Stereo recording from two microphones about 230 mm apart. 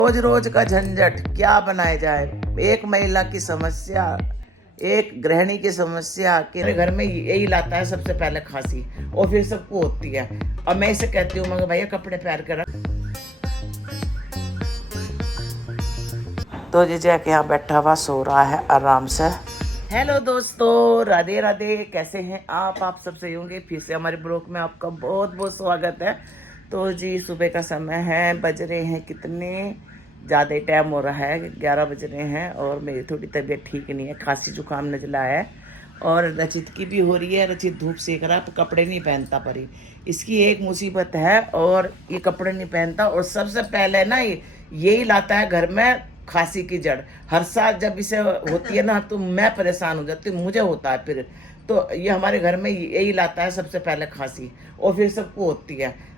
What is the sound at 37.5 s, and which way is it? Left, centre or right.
Speech, right.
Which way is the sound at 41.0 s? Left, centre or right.
Centre.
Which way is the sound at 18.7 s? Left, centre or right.
Centre.